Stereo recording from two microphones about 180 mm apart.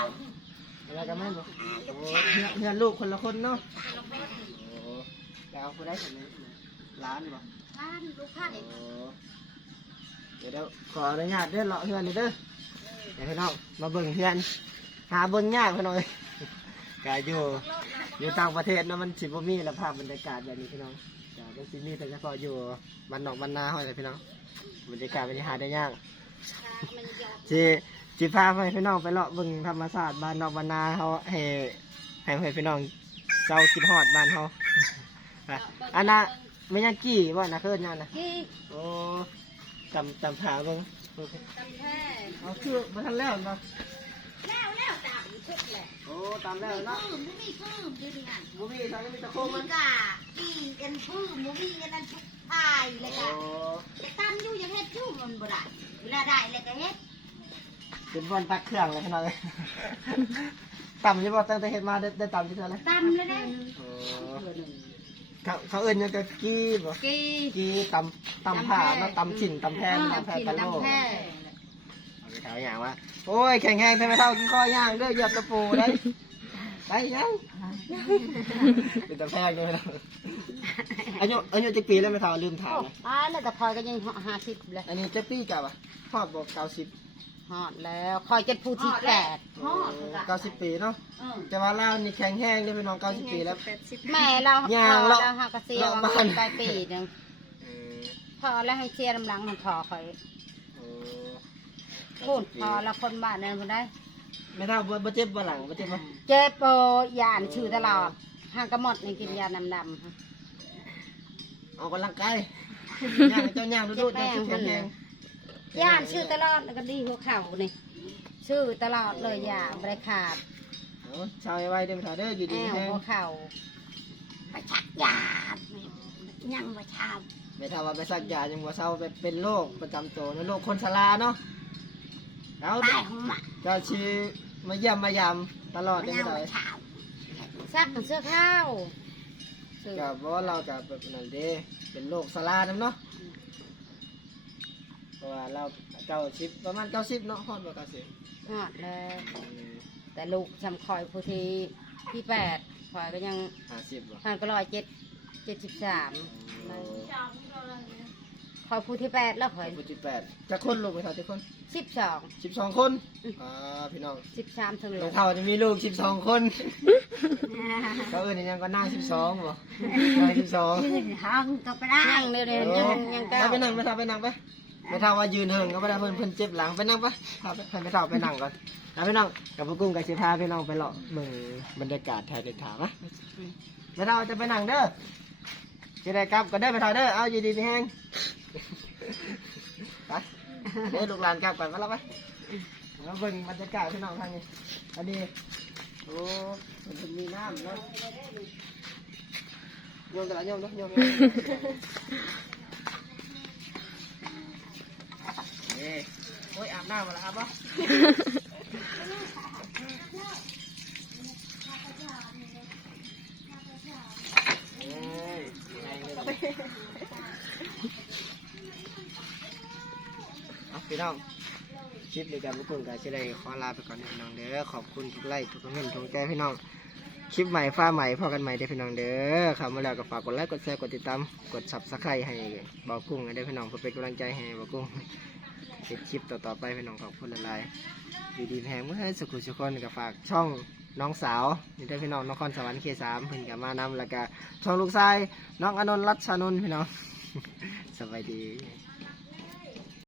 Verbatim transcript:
อะไรกันแม่บอกเพื่อนลูกคนละคนเนาะแล้วกูได้ถึงล้านบ่ล้านลูกพันเดี๋ยวขออนุญาตเด้อเลาะเพื่อนนี่เด้อเดี๋ยวพี่น้องมาเบิ่งเพื่อนหาเบิ่งยากพี่น้องกายอยู่อยู่ต่างประเทศนะมันสิบ่มีแล้วภาพบรรยากาศแบบนี้พี่น้องจะต้องสิมีแต่เฉพาะอยู่บ้านนอกบ้านนาเท่านั้นพี่น้องบรรยากาศมันหาได้ยากสิสิพาไปพี่น้องไปเลาะเบิ่งธรรมชาติบ้านนอกบ้านนาเขาให้ให้ให้พี่น้องเจ้าคิดฮอดบ้านเขาอันน่ะไม่ยังกี่ว่านะเพื่อนนั่นนะโอ้จำจำผาเบิ่งจำแท้เอาคือมาทันแล้วเนาะแล้วแล้วตามชุดแหละโอ้ตามแล้วเนาะบุ้มีพื้นดูดิงานบุ้มีทางนี้มีตะโคงมันกะอีเอ็นพื้นบุ้มีเอ็นอันชุดไทยเลยกะตามอยู่ยังเฮ็ดอยู่มันบ่ได้เวลาได้เลยก็เฮ็ดเป็นบอลตักเครื่องเลยขนาดเลยตำยังบอกตั้งแต่เฮ็ดมาได้ได้ตำที่เท่าไรตำเลยได้เขาเขาเอิ้นยังก็กี้บ่กี้กี้ตำตำผ่าเนาะตำฉินตำแพนตำแพนตะโลเอาไปขายอย่างว่าโอ้ยแข็งแรงไม่เท่ากินข้อย่างเด้อเหยียบตะปูได้ได้ยังเป็นตำแพนด้วยนะอายุอายุจะปีแล้วไม่เท่าลืมถามนะอ่าแล้วแต่พลอยก็ยังห้าสิบเลยอันนี้เจ๊ปี้กับอ่ะทอดบอกเก้าสิบฮอดแล้วคอยจะพูดที่แปดเก้าสิบปีเนาะแต่ว่าเรานี่แข็งแห้งได้เป็นน้องเก้าสิบปีแล้วแม่เราเราเราหากระเซียมาเป็นปลายปีหนึ่งพอแล้วให้เชียร์ลำหลังมันพอคอยพูดพอแล้วคนบ้านนั่นมันได้ไม่เท่าบ่เจ็บบ่หลังบ่เจ็บบ่เจ็บโบยานชื่อตลอดห่างกระหมดในกินยาดำดำออกกำลังกายย่างเจ้าย่างดูดูได้แข็งแรงย่านชื่อตลอดแล้วก็ดีหัวเข่านี่ชื่อตลอดเลยอย่าบริขาดชาวไว้เดิมถอดเด้ออยู่ดีแห้งหัวเข่าไปชักยายังไปชาไม่ทำว่าไปชักยายังหัวเศร้าเป็นโรคประจำตัวนะโรคคนชราเนาะแล้วจะชี้มาเยี่ยมมายามตลอดได้ไหมซักเสื้อข้าวกับว่าเรากับแบบนั้นเด้เป็นโรคชราเนาะเพราะว่าเราเก้าสิบประมาณเก้าสิบเนาะฮอดบ่เก้าสิบฮอดเลยแต่ลูกจำคอยผู้ที่ที่แปดคอยก็ยังห้าสิบทางก็ร้อยเจ็ดเจ็ดสิบสามคอยผู้ที่แปดแล้วคอยผู้ที่แปดจะคนลูกไปเท่าที่คนสิบสองสิบสองคนอ่าพี่น้องสิบสามถึงเลยเท่าจะมีลูกสิบสองคนเขาเอิ้นยังก็นั่งสิบสองบ่นั่งสิบสองห้องก็ไปนั่งเลยยังยังเก้าไปนั่งไปทำไปนั่งไปไม่เท่าว่ายืนเฮิงก็ไม่ได้เพิ่นเพิ่นเจ็บหลังไปนั่งปะพาไปไม่เท่าไปนั่งก่อนนะพี่น้องกับพ่อกุ้งกับชิพาพี่น้องไปเลาะเมืองบรรยากาศไทยเด็ดขาดนะไม่เท่าจะไปนั่งเด้อจะได้กลับก็ได้ไม่เท่าเด้อเอาอยู่ดีพี่แห้งไปเดี๋ยวลูกหลานกลับก่อนมาแล้วไปแล้วเบิ่งบรรยากาศพี่น้องทางนี้อันนี้โอ้มันจะมีน้ำเนาะโยมแต่ละโยมเนาะโยมโอ้ยอาบน้ำมาแล้วครับวะเอาพี่น้องคลิปในการบุกกลุ่มการแสดงขอลาไปก่อนพี่น้องเด้อขอบคุณทุกไลค์ทุกคอมเมนต์ทุกใจพี่น้องคลิปใหม่ฟ้าใหม่พอกันใหม่ได้พี่น้องเด้อเข้ามาแล้วก็ฝากกดไลค์กดแชร์กดติดตามกดซับสไครต์ให้บ่าวกุ้งได้พี่น้องเพื่อเป็นกำลังใจให้บ่าวกุ้งติดคลิปต่อๆไปพี่น้องขอบคุณหลายๆดีๆแพงเมื่อให้สุขุสุขคนก็ฝากช่องน้องสาวนี่ได้พี่น้องนครสวรรค์เคสามเพิ่นกับมานำแล้วก็ช่องลูกชายน้องอนนท์รัชชานนท์พี่น้องสบายดี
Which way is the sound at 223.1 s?
Centre (ahead or behind).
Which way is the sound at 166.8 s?
10° left (ahead or behind).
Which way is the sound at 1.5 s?
40° left (ahead or behind).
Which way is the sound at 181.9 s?
30° left (ahead or behind).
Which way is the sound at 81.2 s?
35° left (ahead or behind).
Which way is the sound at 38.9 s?
15° right (ahead or behind).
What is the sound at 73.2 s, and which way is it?
Speech, 5° right (ahead or behind).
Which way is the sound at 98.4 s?
30° left (ahead or behind).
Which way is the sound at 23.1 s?
20° left (ahead or behind).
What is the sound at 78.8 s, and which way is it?
Speech, 25° left (ahead or behind).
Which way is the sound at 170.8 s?
10° left (ahead or behind).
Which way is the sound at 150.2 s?
35° left (ahead or behind).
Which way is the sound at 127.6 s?
25° left (ahead or behind).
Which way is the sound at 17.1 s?
Centre (ahead or behind).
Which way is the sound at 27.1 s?
20° left (ahead or behind).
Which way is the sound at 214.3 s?
5° right (ahead or behind).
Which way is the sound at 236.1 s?
10° left (ahead or behind).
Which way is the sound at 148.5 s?
40° left (ahead or behind).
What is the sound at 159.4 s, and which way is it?
A man's voice, 30° left (ahead or behind).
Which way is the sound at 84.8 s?
25° left (ahead or behind).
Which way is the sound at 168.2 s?
25° left (ahead or behind).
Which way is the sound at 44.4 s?
60° left (ahead or behind).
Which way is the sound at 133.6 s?
25° left (ahead or behind).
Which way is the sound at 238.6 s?
15° left (ahead or behind).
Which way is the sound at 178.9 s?
25° left (ahead or behind).